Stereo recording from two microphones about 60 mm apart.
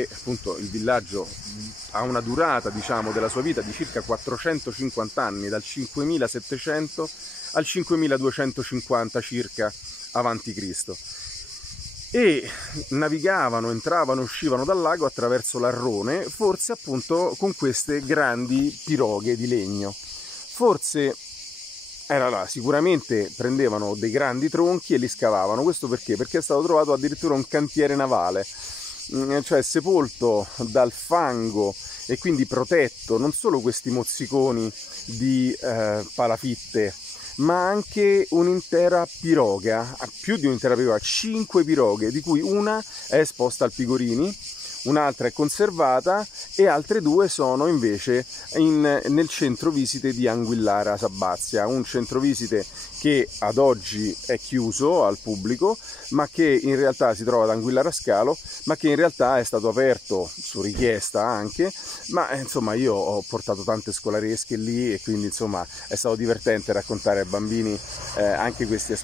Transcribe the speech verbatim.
Appunto il villaggio ha una durata, diciamo, della sua vita di circa quattrocentocinquanta anni, dal cinquemilasettecento al cinquemiladuecentocinquanta circa avanti Cristo. E navigavano, entravano, uscivano dal lago attraverso l'Arrone, forse appunto con queste grandi piroghe di legno. Forse era là, sicuramente prendevano dei grandi tronchi e li scavavano. Questo perché? Perché è stato trovato addirittura un cantiere navale, cioè sepolto dal fango e quindi protetto non solo questi mozziconi di eh, palafitte, ma anche un'intera piroga, più di un'intera piroga, cinque piroghe, di cui una è esposta al Pigorini, un'altra è conservata e altre due sono invece in, nel centro visite di Anguillara Sabazia, un centro visite che ad oggi è chiuso al pubblico, ma che in realtà si trova ad Anguillara Scalo, ma che in realtà è stato aperto su richiesta anche, ma insomma io ho portato tante scolaresche lì e quindi insomma è stato divertente raccontare ai bambini eh, anche questi aspetti.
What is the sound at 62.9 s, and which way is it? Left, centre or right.
Speech, centre.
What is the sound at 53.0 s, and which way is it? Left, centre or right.
Cricket, centre.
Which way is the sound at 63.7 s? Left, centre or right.
Right.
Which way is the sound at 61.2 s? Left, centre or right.
Centre.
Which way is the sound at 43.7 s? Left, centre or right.
Centre.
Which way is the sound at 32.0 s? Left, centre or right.
Centre.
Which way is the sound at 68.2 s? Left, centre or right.
Centre.